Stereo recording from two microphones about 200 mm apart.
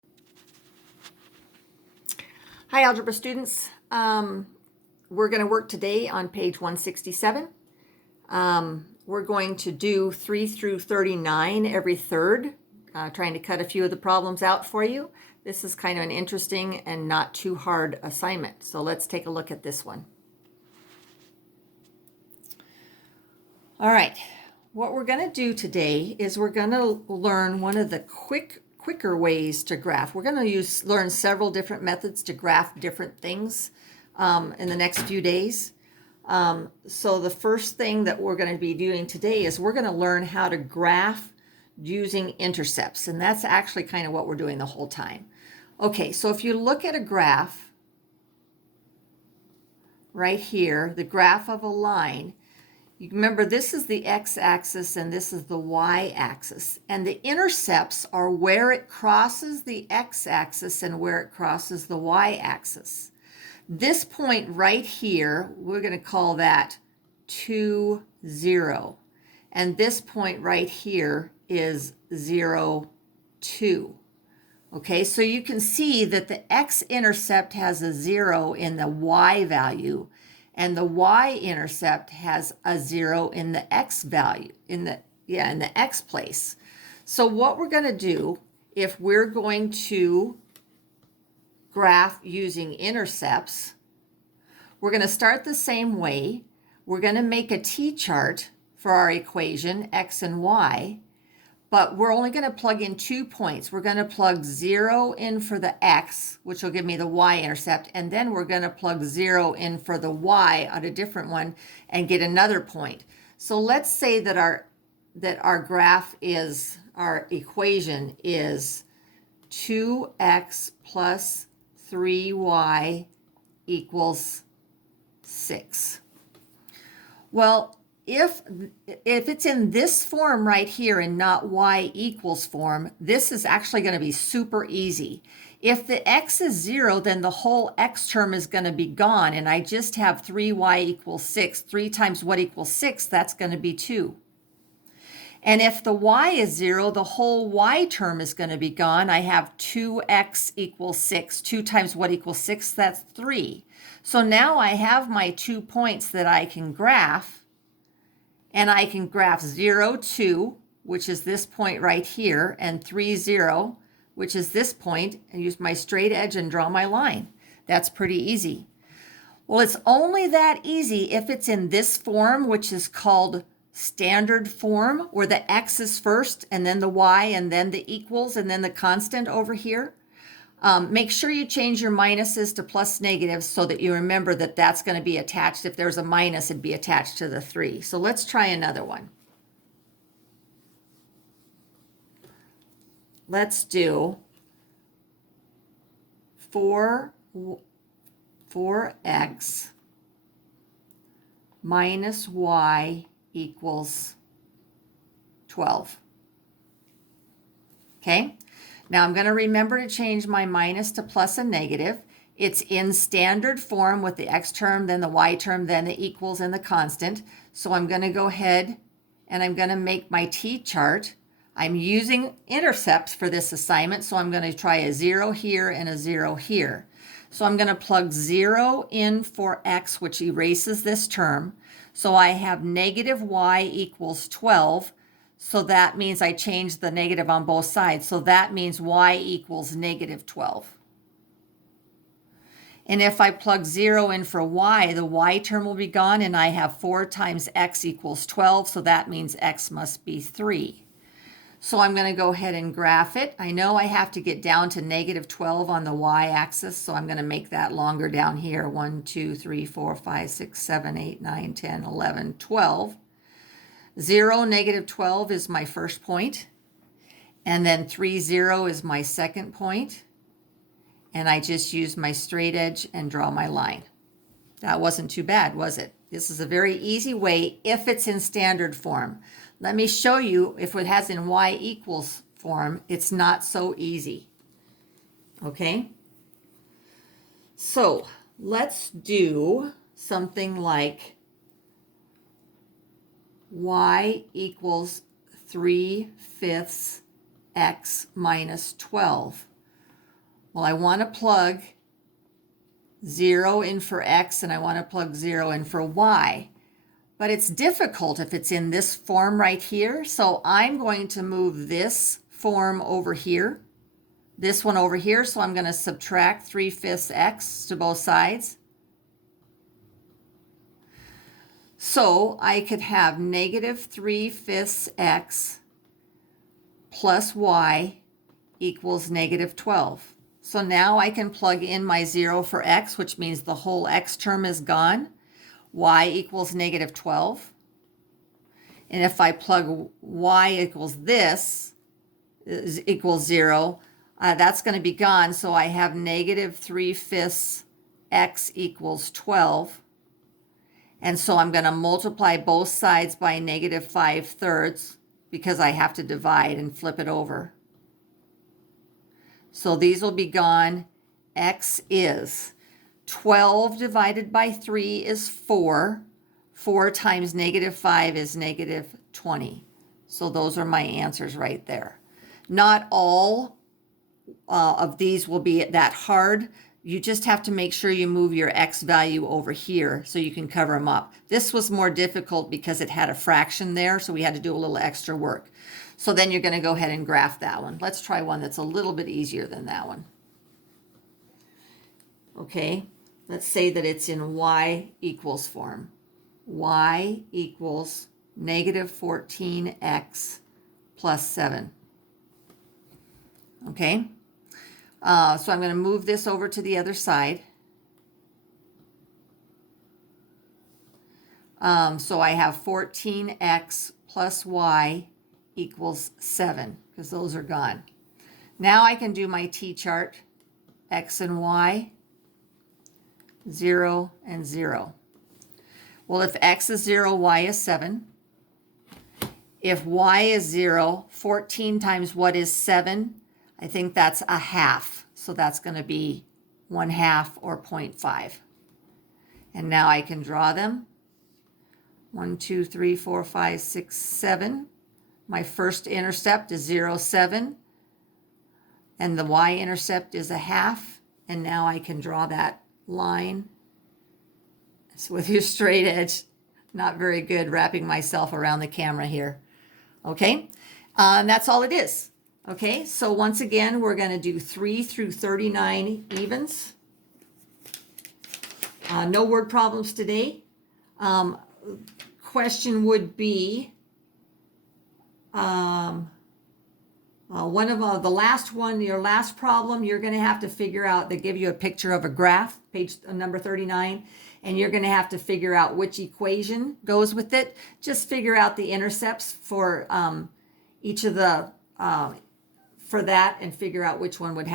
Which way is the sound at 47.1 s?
50° right (ahead or behind).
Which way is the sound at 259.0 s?
50° right (ahead or behind).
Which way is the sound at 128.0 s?
55° right (ahead or behind).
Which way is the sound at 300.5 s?
50° right (ahead or behind).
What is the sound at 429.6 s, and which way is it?
Speech, 50° right (ahead or behind).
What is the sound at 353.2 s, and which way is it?
Speech, 50° right (ahead or behind).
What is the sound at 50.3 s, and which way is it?
A woman's voice, 50° right (ahead or behind).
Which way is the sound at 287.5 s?
25° right (ahead or behind).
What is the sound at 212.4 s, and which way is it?
Speech, 50° right (ahead or behind).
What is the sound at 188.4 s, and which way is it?
Speech, 50° right (ahead or behind).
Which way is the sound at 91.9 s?
50° right (ahead or behind).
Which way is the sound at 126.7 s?
50° right (ahead or behind).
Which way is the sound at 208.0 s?
50° right (ahead or behind).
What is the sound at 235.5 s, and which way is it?
Speech, 50° right (ahead or behind).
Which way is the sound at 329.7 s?
50° right (ahead or behind).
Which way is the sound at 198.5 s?
50° right (ahead or behind).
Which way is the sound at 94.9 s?
50° right (ahead or behind).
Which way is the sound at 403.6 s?
50° right (ahead or behind).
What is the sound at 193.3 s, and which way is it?
Speech, 50° right (ahead or behind).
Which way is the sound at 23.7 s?
35° right (ahead or behind).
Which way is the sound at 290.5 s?
50° right (ahead or behind).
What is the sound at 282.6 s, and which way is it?
Speech, 50° right (ahead or behind).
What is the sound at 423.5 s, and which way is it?
Speech, 50° right (ahead or behind).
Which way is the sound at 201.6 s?
50° right (ahead or behind).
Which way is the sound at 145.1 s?
50° right (ahead or behind).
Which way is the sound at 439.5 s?
50° right (ahead or behind).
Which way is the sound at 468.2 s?
35° right (ahead or behind).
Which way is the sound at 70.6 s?
50° right (ahead or behind).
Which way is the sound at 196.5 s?
50° right (ahead or behind).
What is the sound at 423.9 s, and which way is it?
Speech, 50° right (ahead or behind).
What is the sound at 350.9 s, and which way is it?
Speech, 50° right (ahead or behind).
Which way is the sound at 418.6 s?
50° right (ahead or behind).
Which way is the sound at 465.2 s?
20° right (ahead or behind).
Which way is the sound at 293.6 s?
50° right (ahead or behind).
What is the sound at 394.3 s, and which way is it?
Speech, 55° right (ahead or behind).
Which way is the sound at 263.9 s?
50° right (ahead or behind).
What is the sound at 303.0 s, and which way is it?
Speech, 50° right (ahead or behind).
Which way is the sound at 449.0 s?
50° right (ahead or behind).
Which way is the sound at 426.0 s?
50° right (ahead or behind).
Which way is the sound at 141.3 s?
50° right (ahead or behind).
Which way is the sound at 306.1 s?
50° right (ahead or behind).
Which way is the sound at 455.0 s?
50° right (ahead or behind).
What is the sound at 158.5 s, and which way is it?
A woman's voice, 50° right (ahead or behind).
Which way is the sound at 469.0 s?
20° right (ahead or behind).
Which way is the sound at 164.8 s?
55° right (ahead or behind).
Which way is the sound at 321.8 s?
50° right (ahead or behind).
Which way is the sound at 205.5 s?
50° right (ahead or behind).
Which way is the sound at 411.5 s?
50° right (ahead or behind).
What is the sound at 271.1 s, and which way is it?
Speech, 50° right (ahead or behind).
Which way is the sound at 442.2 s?
50° right (ahead or behind).